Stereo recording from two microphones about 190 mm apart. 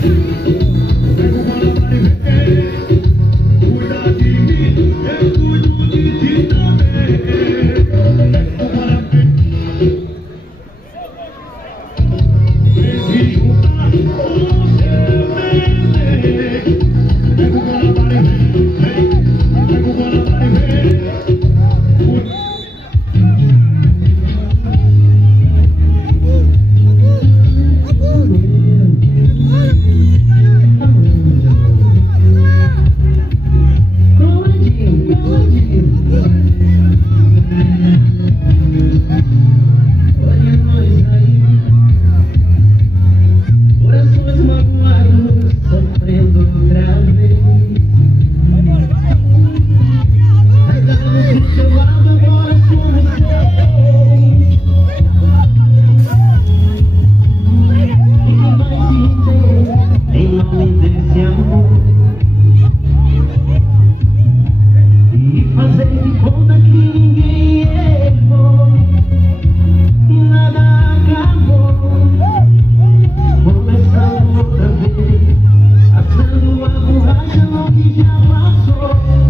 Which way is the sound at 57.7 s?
40° right (ahead or behind).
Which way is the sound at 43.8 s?
60° left (ahead or behind).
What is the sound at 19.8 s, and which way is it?
Music, 50° left (ahead or behind).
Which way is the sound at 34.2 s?
55° left (ahead or behind).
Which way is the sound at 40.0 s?
60° left (ahead or behind).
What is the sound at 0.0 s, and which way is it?
Music, 60° left (ahead or behind).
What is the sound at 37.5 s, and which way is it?
Music, 55° left (ahead or behind).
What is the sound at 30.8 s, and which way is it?
Music, 55° left (ahead or behind).